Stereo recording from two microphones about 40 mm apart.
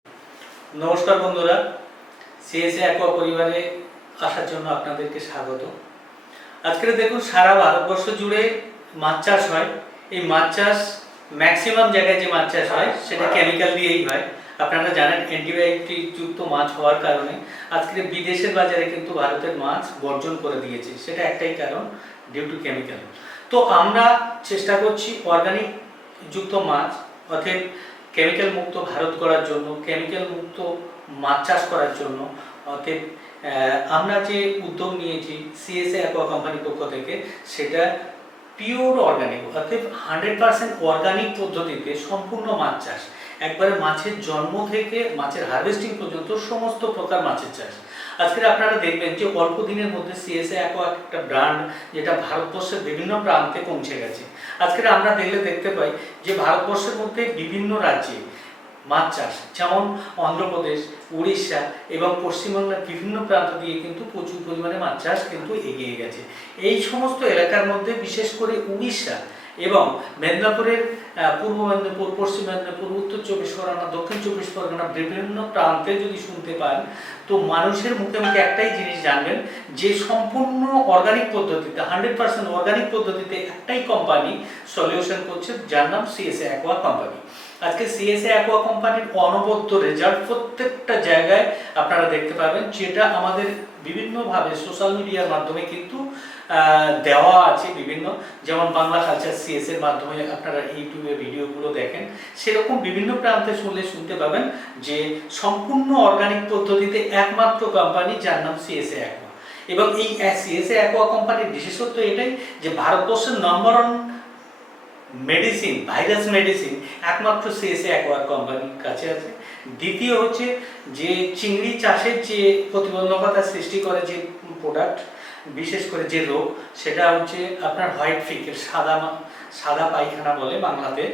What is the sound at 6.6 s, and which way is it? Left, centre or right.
Speech, centre.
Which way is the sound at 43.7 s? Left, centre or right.
Centre.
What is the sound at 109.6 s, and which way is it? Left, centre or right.
Speech, centre.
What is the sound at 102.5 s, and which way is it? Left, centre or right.
A man's voice, centre.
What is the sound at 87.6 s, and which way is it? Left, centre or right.
A man's voice, centre.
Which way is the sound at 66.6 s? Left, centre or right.
Centre.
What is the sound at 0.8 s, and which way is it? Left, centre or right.
Speech, centre.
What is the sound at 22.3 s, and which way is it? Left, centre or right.
A man's voice, centre.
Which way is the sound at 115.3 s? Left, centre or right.
Centre.